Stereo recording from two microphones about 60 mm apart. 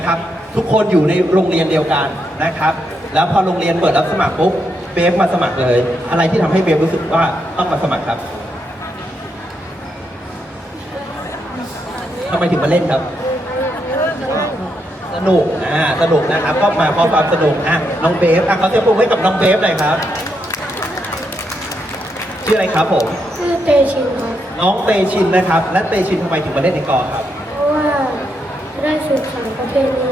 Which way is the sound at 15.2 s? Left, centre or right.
Centre.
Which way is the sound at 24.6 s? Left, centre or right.
Right.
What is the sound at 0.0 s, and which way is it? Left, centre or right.
A man's voice, right.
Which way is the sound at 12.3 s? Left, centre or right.
Centre.